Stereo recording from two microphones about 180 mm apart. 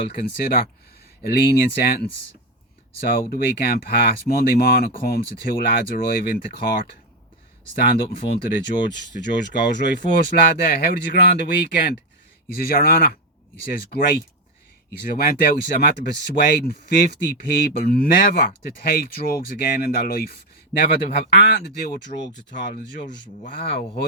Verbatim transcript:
will consider a lenient sentence. So the weekend passed. Monday morning comes, the two lads arrive into court, stand up in front of the judge. The judge goes, right, first lad there, how did you go on the weekend? He says, Your Honour, he says, great. He says, I went out, he says, I'm after persuading fifty people never to take drugs again in their life. Never to have anything to do with drugs at all. And the judge was, wow,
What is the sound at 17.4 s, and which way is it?
Speech, 60° left (ahead or behind).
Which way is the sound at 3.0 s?
55° left (ahead or behind).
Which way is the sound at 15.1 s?
55° left (ahead or behind).